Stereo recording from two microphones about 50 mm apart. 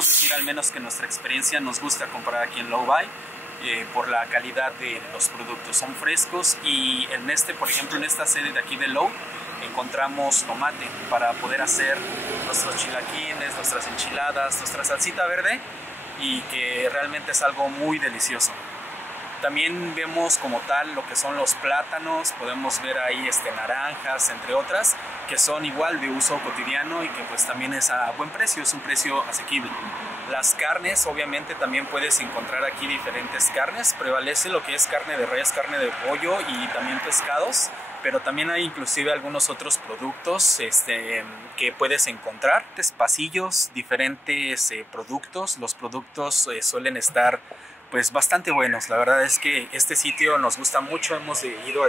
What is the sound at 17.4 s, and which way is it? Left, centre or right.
Speech, centre.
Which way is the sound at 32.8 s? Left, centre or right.
Right.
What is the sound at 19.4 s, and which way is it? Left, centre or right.
Speech, centre.